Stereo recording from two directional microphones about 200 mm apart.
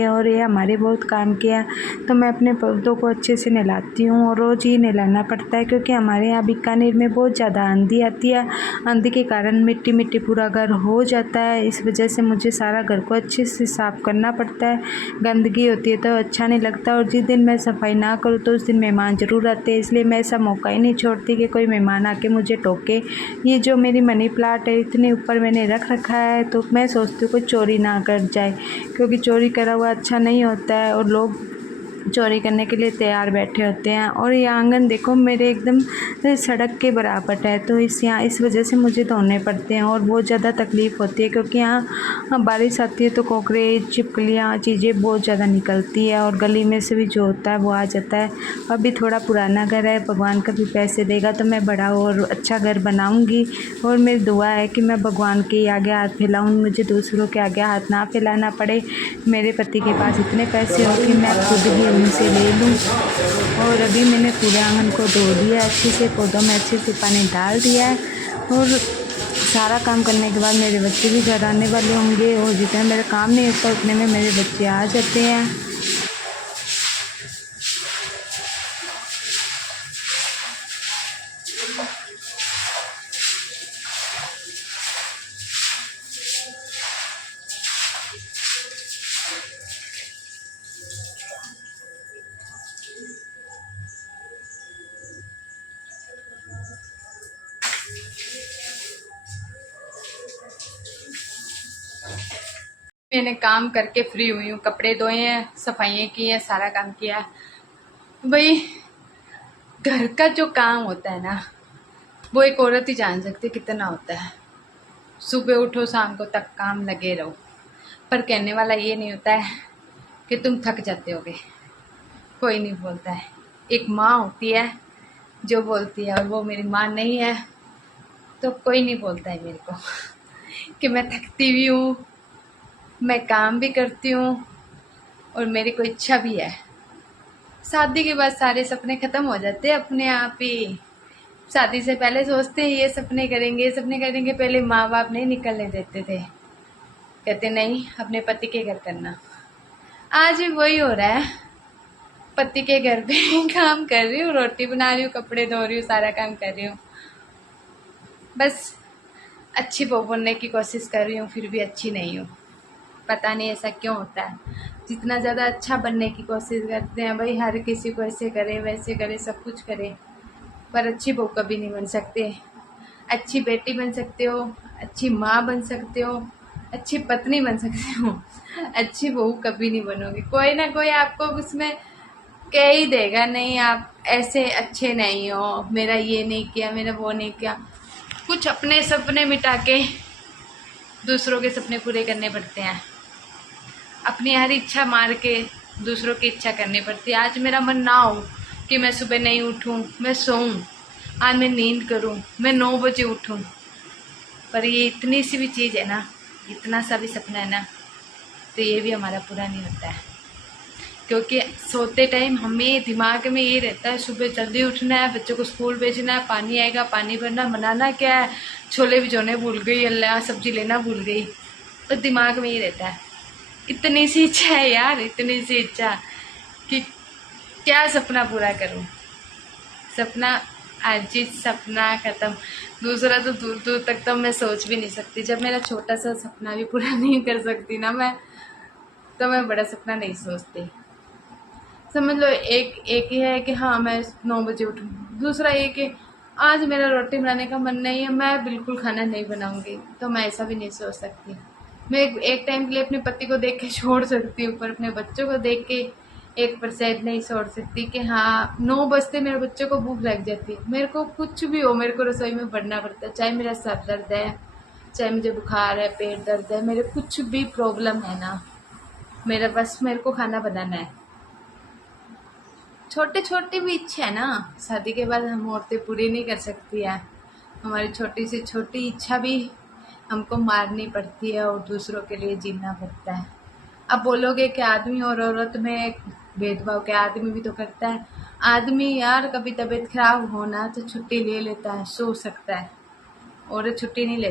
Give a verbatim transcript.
और ये हमारे बहुत काम किया। तो मैं अपने पौधों को अच्छे से नहलाती हूँ और रोज़ ही नहलाना पड़ता है, क्योंकि हमारे यहाँ बीकानेर में बहुत ज़्यादा आंधी आती है। आंधी के कारण मिट्टी मिट्टी पूरा घर हो जाता है। इस वजह से मुझे सारा घर को अच्छे से साफ़ करना पड़ता है। गंदगी होती है तो अच्छा नहीं लगता, और जिस दिन मैं सफाई ना करूँ तो उस दिन मेहमान ज़रूर आते हैं। इसलिए मैं ऐसा मौका ही नहीं छोड़ती कि कोई मेहमान आके मुझे टोके। ये जो मेरी मनी प्लांट है इतने ऊपर मैंने रख रखा है, तो मैं सोचती हूँ कोई चोरी ना कर जाए, क्योंकि चोरी करा हुआ अच्छा नहीं होता है और लोग चोरी करने के लिए तैयार बैठे होते हैं। और ये आंगन देखो मेरे एकदम सड़क के बराबर है, तो इस यहाँ इस वजह से मुझे धोने पड़ते हैं और बहुत ज़्यादा तकलीफ़ होती है, क्योंकि यहाँ बारिश आती है तो कॉकरोच छिपकलियाँ चीज़ें बहुत ज़्यादा निकलती है और गली में से भी जो होता है वो आ जाता है। अभी थोड़ा पुराना घर है, भगवान कभी पैसे देगा तो मैं बड़ा और अच्छा घर बनाऊँगी। और मेरी दुआ है कि मैं भगवान के आगे हाथ फैलाऊँ, मुझे दूसरों के आगे हाथ ना फैलाना पड़े। मेरे पति के पास इतने पैसे हो कि मैं खुद ही उनसे ले लूँ। और अभी मैंने पूरे आंगन को धो दिया अच्छे से, पौधों में अच्छे से पानी डाल दिया है। और सारा काम करने के बाद मेरे बच्चे भी घर आने वाले होंगे, और जितना मेरा काम नहीं होता उतने में मेरे बच्चे आ जाते हैं। मैंने काम करके फ्री हुई हूँ, कपड़े धोए हैं, सफाइयाँ की हैं, सारा काम किया। भाई घर का जो काम होता है ना वो एक औरत ही जान सकती है कितना होता है। सुबह उठो शाम को तक काम लगे रहो, पर कहने वाला ये नहीं होता है कि तुम थक जाते होगे, कोई नहीं बोलता है। एक माँ होती है जो बोलती है, और वो मेरी माँ नहीं है तो कोई नहीं बोलता है मेरे को कि मैं थकती भी हूँ, मैं काम भी करती हूँ और मेरी कोई इच्छा भी है। शादी के बाद सारे सपने ख़त्म हो जाते हैं अपने आप ही। शादी से पहले सोचते हैं ये सपने करेंगे ये सपने करेंगे, पहले माँ बाप नहीं निकलने देते थे, कहते नहीं अपने पति के घर करना। आज भी वही हो रहा है, पति के घर पे काम कर रही हूँ, रोटी बना रही हूँ, कपड़े धो रही हूँ, सारा काम कर रही हूँ। बस अच्छी बहू बनने की कोशिश कर रही हूँ, फिर भी अच्छी नहीं हूँ। पता नहीं ऐसा क्यों होता है। जितना ज़्यादा अच्छा बनने की कोशिश करते हैं भाई, हर किसी को ऐसे करे वैसे करे सब कुछ करे, पर अच्छी बहू कभी नहीं बन सकते। अच्छी बेटी बन सकते हो, अच्छी माँ बन सकते हो, अच्छी पत्नी बन सकते हो, अच्छी बहू कभी नहीं बनोगे। कोई ना कोई आपको उसमें कह ही देगा नहीं आप ऐसे अच्छे नहीं हो, मेरा ये नहीं किया, मेरा वो नहीं किया। कुछ अपने सपने मिटा के दूसरों के सपने पूरे करने पड़ते हैं, अपनी हर इच्छा मार के दूसरों की इच्छा करनी पड़ती है। आज मेरा मन ना हो कि मैं सुबह नहीं उठूं, मैं सोऊं, आज मैं नींद करूं, मैं नौ बजे उठूं, पर ये इतनी सी भी चीज़ है ना, इतना सा भी सपना है ना, तो ये भी हमारा पूरा नहीं होता है। क्योंकि सोते टाइम हमें दिमाग में ये रहता है सुबह जल्दी उठना है, बच्चों को स्कूल भेजना है, पानी आएगा, पानी भरना, बनाना क्या है, छोले भिगोने भूल गई, अल्लाह सब्जी लेना भूल गई, और दिमाग में ये रहता है। इतनी सी इच्छा है यार, इतनी सी इच्छा कि क्या सपना पूरा करूं। सपना आज ही सपना ख़त्म, दूसरा तो दूर दूर तक तो मैं सोच भी नहीं सकती। जब मेरा छोटा सा सपना भी पूरा नहीं कर सकती ना मैं, तो मैं बड़ा सपना नहीं सोचती। समझ लो एक एक ही है कि हाँ मैं नौ बजे उठूँ, दूसरा एक है आज मेरा रोटी बनाने का मन नहीं है, मैं बिल्कुल खाना नहीं बनाऊंगी, तो मैं ऐसा भी नहीं सोच सकती। मैं एक, एक टाइम के लिए अपने पति को देख के छोड़ सकती हूँ, पर अपने बच्चों को देख के एक परसेंट नहीं छोड़ सकती कि हाँ नौ बजते मेरे बच्चों को भूख लग जाती है। मेरे को कुछ भी हो, मेरे को रसोई में बढ़ना पड़ता है, चाहे मेरा सर दर्द है, चाहे मुझे बुखार है, पेट दर्द है, मेरे कुछ भी प्रॉब्लम है ना, मेरा बस मेरे को खाना बनाना है। छोटे छोटे भी इच्छा है ना, शादी के बाद हम औरतें पूरी नहीं कर सकती है। हमारी छोटी से छोटी इच्छा भी हमको मारनी पड़ती है और दूसरों के लिए जीना पड़ता है। अब बोलोगे कि आदमी और औरत में भेदभाव क्या, आदमी भी तो करता है। आदमी यार कभी तबीयत खराब होना तो छुट्टी ले लेता है, सो सकता है, औरत छुट्टी नहीं ले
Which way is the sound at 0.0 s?
10° left (ahead or behind).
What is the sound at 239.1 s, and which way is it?
Speech, centre (ahead or behind).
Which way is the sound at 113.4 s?
Centre (ahead or behind).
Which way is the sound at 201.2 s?
Centre (ahead or behind).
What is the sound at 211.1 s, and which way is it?
A woman's voice, centre (ahead or behind).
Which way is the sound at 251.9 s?
Centre (ahead or behind).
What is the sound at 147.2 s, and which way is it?
A woman's voice, centre (ahead or behind).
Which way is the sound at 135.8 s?
Centre (ahead or behind).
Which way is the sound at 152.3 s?
Centre (ahead or behind).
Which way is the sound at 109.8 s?
Centre (ahead or behind).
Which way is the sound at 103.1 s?
5° right (ahead or behind).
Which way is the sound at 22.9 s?
10° left (ahead or behind).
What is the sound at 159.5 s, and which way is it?
A woman's voice, centre (ahead or behind).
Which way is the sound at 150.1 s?
Centre (ahead or behind).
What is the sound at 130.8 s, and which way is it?
A woman's voice, centre (ahead or behind).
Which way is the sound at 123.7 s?
Centre (ahead or behind).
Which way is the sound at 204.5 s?
5° left (ahead or behind).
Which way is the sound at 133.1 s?
Centre (ahead or behind).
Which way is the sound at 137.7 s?
Centre (ahead or behind).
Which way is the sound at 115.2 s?
Centre (ahead or behind).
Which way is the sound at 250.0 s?
Centre (ahead or behind).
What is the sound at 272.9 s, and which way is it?
A woman's voice, centre (ahead or behind).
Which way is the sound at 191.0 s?
Centre (ahead or behind).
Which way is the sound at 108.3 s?
5° right (ahead or behind).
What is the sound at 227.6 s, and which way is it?
Speech, centre (ahead or behind).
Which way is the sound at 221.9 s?
Centre (ahead or behind).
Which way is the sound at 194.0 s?
Centre (ahead or behind).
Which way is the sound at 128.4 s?
5° left (ahead or behind).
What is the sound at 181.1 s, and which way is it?
A woman's voice, centre (ahead or behind).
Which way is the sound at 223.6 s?
5° left (ahead or behind).